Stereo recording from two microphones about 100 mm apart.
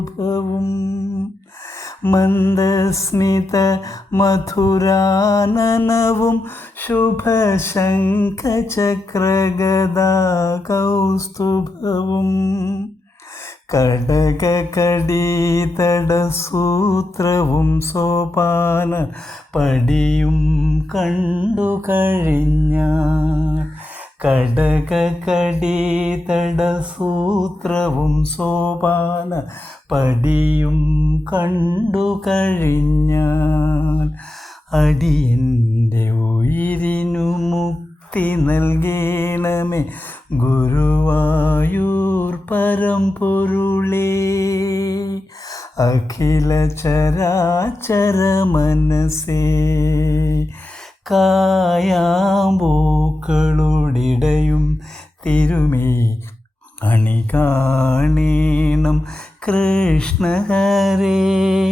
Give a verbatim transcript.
മന്ദസ്മിത മധുരാനനവും ശുഭശംഖചക്രഗദാകൗസ്തുഭവും കടകകടീതടസൂത്രവും സോപാന പടിയും കണ്ടു കഴിഞ്ഞാൽ കടകകടീതടസൂത്രവും സോപാന പടിയും കണ്ടു കഴിഞ്ഞാൽ അടിയൻ്റെ ഉയിരിനു മുക്തി നൽകേണമേ ഗുരുവായൂർ പരമ്പൊരുളേ. അഖില ചരാചര മനസ്സേ കായാമ്പൂക്കളുടിടയും തിരുമേ അണികാണേണം കൃഷ്ണ ഹരേ.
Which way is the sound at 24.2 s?
10° right (ahead or behind).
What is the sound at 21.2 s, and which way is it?
Mantra, 15° right (ahead or behind).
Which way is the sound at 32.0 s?
Centre (ahead or behind).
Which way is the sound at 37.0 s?
Centre (ahead or behind).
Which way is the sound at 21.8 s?
20° right (ahead or behind).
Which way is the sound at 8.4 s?
30° left (ahead or behind).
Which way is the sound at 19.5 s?
5° left (ahead or behind).